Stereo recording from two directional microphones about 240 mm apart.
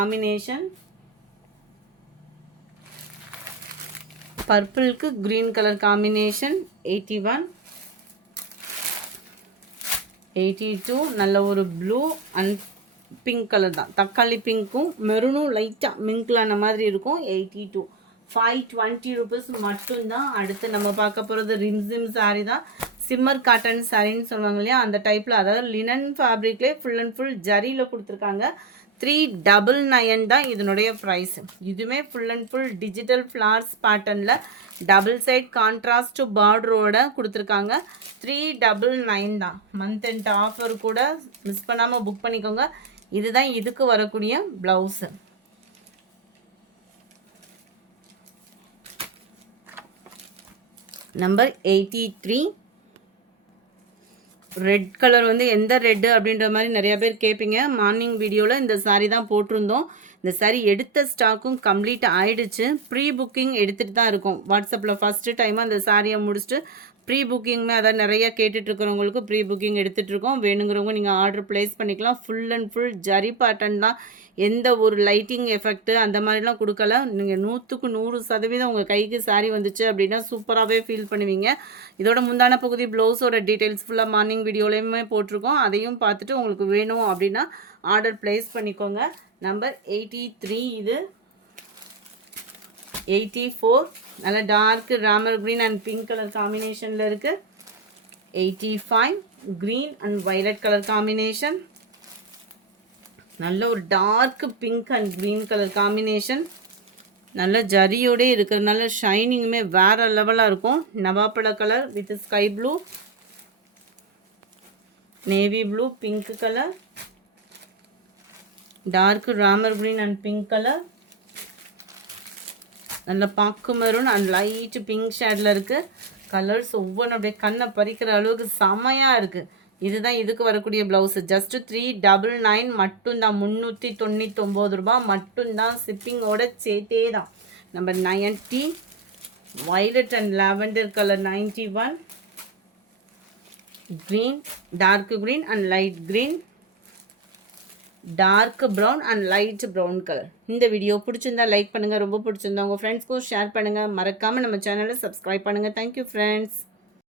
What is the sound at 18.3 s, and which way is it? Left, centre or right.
Speech, right.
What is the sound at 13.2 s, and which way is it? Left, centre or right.
Speech, right.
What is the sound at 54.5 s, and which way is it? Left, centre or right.
A woman's voice, right.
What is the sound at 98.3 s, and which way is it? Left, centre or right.
Speech, right.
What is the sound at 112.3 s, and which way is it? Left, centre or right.
Speech, right.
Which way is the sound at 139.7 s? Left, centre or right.
Right.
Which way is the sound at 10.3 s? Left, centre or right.
Right.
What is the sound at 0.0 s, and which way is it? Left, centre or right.
Speech, right.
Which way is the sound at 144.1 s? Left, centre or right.
Right.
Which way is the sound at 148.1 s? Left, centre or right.
Right.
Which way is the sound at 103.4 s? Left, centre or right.
Right.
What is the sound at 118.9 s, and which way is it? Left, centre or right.
Speech, right.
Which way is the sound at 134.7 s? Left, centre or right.
Right.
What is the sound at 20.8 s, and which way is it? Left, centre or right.
Speech, right.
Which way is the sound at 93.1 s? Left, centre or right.
Right.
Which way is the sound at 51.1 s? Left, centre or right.
Right.